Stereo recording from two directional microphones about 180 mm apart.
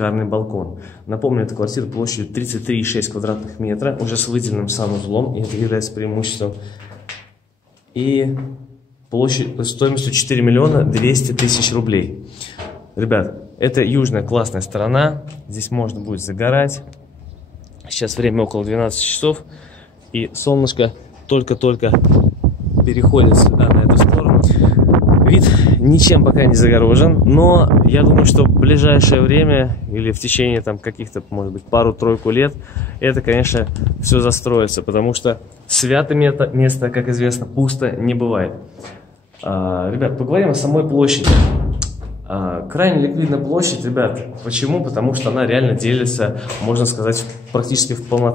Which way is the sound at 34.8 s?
55° left (ahead or behind).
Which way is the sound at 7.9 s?
25° left (ahead or behind).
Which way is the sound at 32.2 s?
15° left (ahead or behind).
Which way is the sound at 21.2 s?
40° left (ahead or behind).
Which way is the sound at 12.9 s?
15° left (ahead or behind).